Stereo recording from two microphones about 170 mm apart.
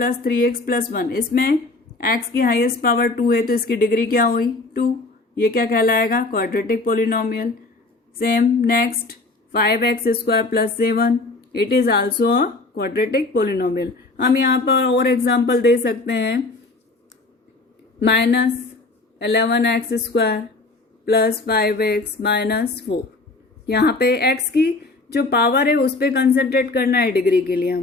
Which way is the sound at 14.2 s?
60° left (ahead or behind).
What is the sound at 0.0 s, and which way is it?
A woman's voice, 60° left (ahead or behind).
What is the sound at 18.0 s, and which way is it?
A woman's voice, 80° left.